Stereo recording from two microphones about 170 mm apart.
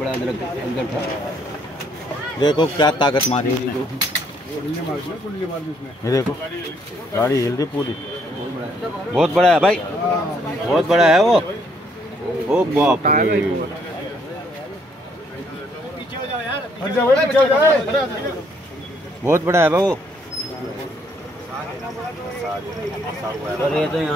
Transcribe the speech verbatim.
देखो क्या ताकत मारी है, ये देखो गाड़ी हिल रही पूरी, बहुत बड़ा है भाई, बहुत बड़ा है वो। ओ बाप रे, बहुत बड़ा है भाई वो। अरे तो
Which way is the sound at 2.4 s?
25° left (ahead or behind).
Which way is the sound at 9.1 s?
Centre (ahead or behind).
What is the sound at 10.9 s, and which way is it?
A man's voice, centre (ahead or behind).